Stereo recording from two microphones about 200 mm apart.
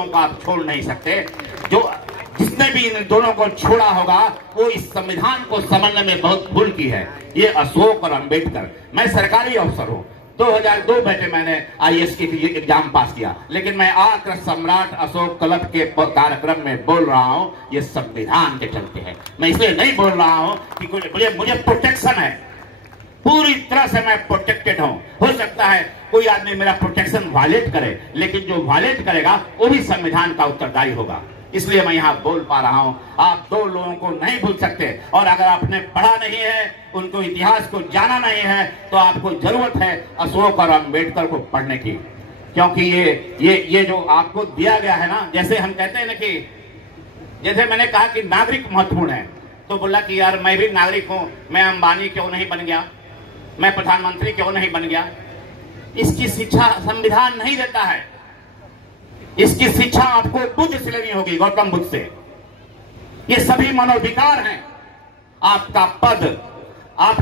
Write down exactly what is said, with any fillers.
को आप छोड़ नहीं सकते। जो जिसने भी इन दोनों को छोड़ा होगा वो इस संविधान को समझने में बहुत भूल की है। ये अशोक और अंबेडकर। मैं सरकारी अफसर हूँ, दो हज़ार दो बैठे मैंने आई ए एस की एग्जाम पास किया, लेकिन मैं आकर सम्राट अशोक क्लब के कार्यक्रम में बोल रहा हूँ ये संविधान के चलते है। मैं इसलिए नहीं बोल रहा हूँ कि मुझे मुझे प्रोटेक्शन है, पूरी तरह से मैं प्रोटेक्टेड हूं। हो सकता है कोई आदमी मेरा प्रोटेक्शन वायलेट करे, लेकिन जो वायलेट करेगा वो भी संविधान का उत्तरदायी होगा। इसलिए मैं यहाँ बोल पा रहा हूँ। आप दो लोगों को नहीं भूल सकते, और अगर आपने पढ़ा नहीं है, उनको इतिहास को जाना नहीं है, तो आपको जरूरत है अशोक और अंबेडकर को पढ़ने की। क्योंकि ये ये ये जो आपको दिया गया है ना, जैसे हम कहते हैं ना कि जैसे मैंने कहा कि नागरिक महत्वपूर्ण है, तो बोला कि यार मैं भी नागरिक हूँ, मैं अंबानी क्यों नहीं बन गया, मैं प्रधानमंत्री क्यों नहीं बन गया। इसकी शिक्षा संविधान नहीं देता है। इसकी शिक्षा आपको बुद्ध से लेनी होगी, गौतम बुद्ध से। ये सभी मनोविकार हैं। आपका पद, आप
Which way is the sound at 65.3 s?
25° left (ahead or behind).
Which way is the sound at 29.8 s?
25° left (ahead or behind).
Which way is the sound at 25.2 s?
25° left (ahead or behind).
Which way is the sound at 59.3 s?
25° left (ahead or behind).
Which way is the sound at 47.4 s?
25° left (ahead or behind).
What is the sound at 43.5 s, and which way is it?
Speech, 25° left (ahead or behind).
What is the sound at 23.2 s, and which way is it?
A man's voice, 25° left (ahead or behind).